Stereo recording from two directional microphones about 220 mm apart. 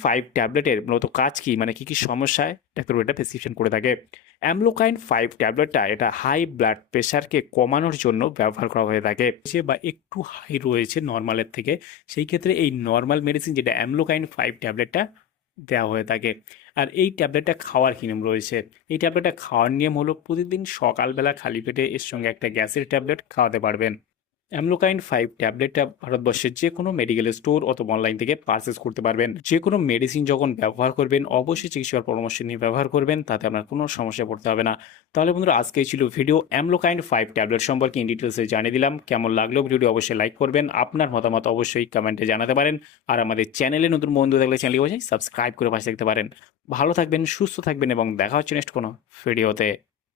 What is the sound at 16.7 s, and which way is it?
Speech, 40° left (ahead or behind).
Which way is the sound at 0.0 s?
35° left (ahead or behind).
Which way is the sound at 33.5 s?
35° left (ahead or behind).